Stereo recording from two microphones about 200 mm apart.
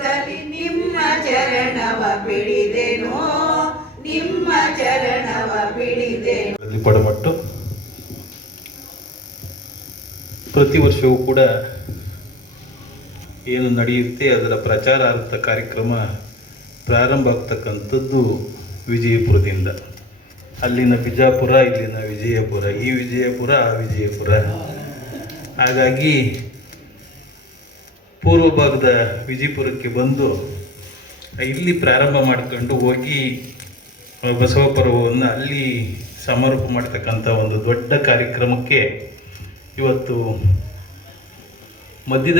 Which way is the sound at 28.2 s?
50° left (ahead or behind).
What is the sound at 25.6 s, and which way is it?
A man's voice, 55° left (ahead or behind).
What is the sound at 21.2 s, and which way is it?
A man's voice, 50° left (ahead or behind).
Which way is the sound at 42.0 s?
45° left (ahead or behind).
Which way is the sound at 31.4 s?
60° left (ahead or behind).